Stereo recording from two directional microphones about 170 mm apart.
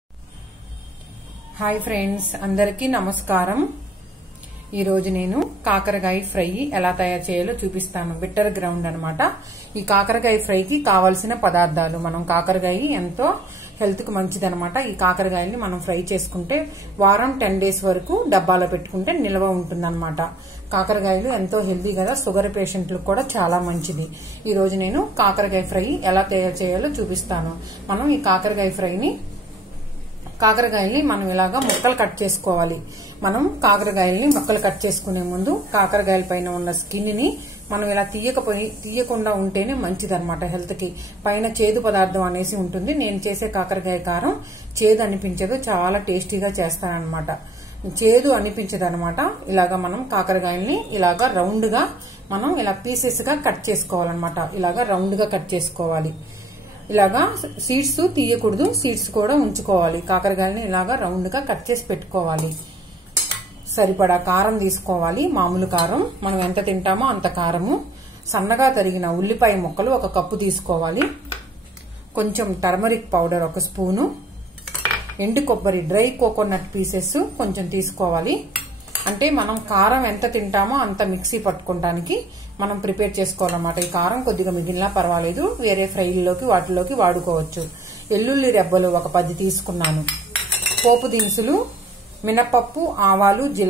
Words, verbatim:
Hi friends, అందరికీ నమస్కారం. ఈ రోజు నేను కాకరకాయ ఫ్రై ఎలా తయారు చేయాలో చూపిస్తాను. బిట్టర్ గ్రౌండ్ అన్నమాట. ఈ కాకరకాయ ఫ్రైకి కావాల్సిన పదార్థాలు, మనం కాకరకాయ ఎంతో హెల్త్ కు మంచిదన్నమాట. ఈ కాకరకాయని మనం ఫ్రై చేసుకుంటే వారం టెన్ డేస్ వరకు డబ్బాలో పెట్టుకుంటే నిల్వ ఉంటుందన్నమాట. కాకరకాయలు ఎంతో హెల్తీ కదా, షుగర్ పేషెంట్లకు కూడా చాలా మంచిది. ఈ రోజు నేను కాకరకాయ ఫ్రై ఎలా తయారు చేయాలో చూపిస్తాను. మనం ఈ కాకరకాయ ఫ్రైని కాకరకాయల్ని మనం ఇలాగా ముక్కలు కట్ చేసుకోవాలి. మనం కాకరకాయల్ని ముక్కలు కట్ చేసుకునే ముందు కాకరకాయల పైన ఉన్న స్కిన్ ని మనం ఇలా తీయకపోయి తీయకుండా ఉంటేనే మంచిది అనమాట హెల్త్ కి. పైన చేదు పదార్థం అనేసి ఉంటుంది. నేను చేసే కాకరకాయ కారం చేదు అనిపించదు, చాలా టేస్టీగా చేస్తానన్నమాట. చేదు అనిపించదు అనమాట. ఇలాగా మనం కాకరకాయల్ని ఇలాగా రౌండ్ గా మనం ఇలా పీసెస్ గా కట్ చేసుకోవాలన్నమాట. ఇలాగా రౌండ్ గా కట్ చేసుకోవాలి. ఇలాగా సీడ్స్ తీయకూడదు, సీడ్స్ కూడా ఉంచుకోవాలి. కాకరకాయలని ఇలాగా రౌండ్ గా కట్ చేసి పెట్టుకోవాలి. సరిపడా కారం తీసుకోవాలి, మామూలు కారం. మనం ఎంత తింటామో అంత కారము. సన్నగా తరిగిన ఉల్లిపాయ ముక్కలు ఒక కప్పు తీసుకోవాలి. కొంచెం టర్మరిక్ పౌడర్ ఒక స్పూను, ఎండు కొబ్బరి డ్రై కోకోనట్ పీసెస్ కొంచెం తీసుకోవాలి. అంటే మనం కారం ఎంత తింటామో అంత మిక్సీ పట్టుకోవడానికి మనం ప్రిపేర్ చేసుకోవాలన్నమాట. ఈ కారం కొద్దిగా మిగిలినా పర్వాలేదు, వేరే ఫ్రైల్లోకి వాటిలోకి వాడుకోవచ్చు. ఎల్లుల్లి రెబ్బలు ఒక పది తీసుకున్నాను. పోపు దినుసులు మినపప్పు, ఆవాలు, జీలకర్ర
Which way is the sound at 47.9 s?
20° right (ahead or behind).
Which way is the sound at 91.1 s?
20° right (ahead or behind).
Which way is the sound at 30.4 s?
20° right (ahead or behind).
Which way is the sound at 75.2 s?
15° right (ahead or behind).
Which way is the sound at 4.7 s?
10° right (ahead or behind).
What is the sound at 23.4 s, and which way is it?
A woman's voice, 20° right (ahead or behind).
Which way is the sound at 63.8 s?
15° right (ahead or behind).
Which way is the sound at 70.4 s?
25° right (ahead or behind).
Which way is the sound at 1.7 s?
10° right (ahead or behind).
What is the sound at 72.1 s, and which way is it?
A woman's voice, 15° right (ahead or behind).